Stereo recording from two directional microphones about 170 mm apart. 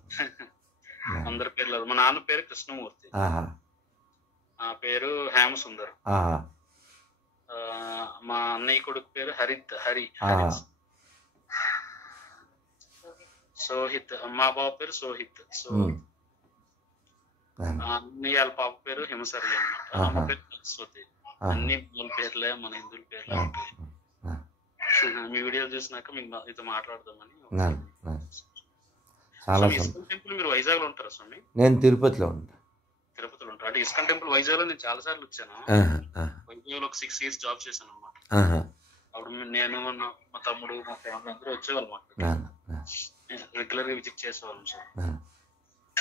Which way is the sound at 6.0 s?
5° right (ahead or behind).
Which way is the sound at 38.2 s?
15° left (ahead or behind).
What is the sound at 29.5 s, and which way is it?
Speech, 15° left (ahead or behind).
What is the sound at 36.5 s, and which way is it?
Speech, centre (ahead or behind).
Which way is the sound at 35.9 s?
20° left (ahead or behind).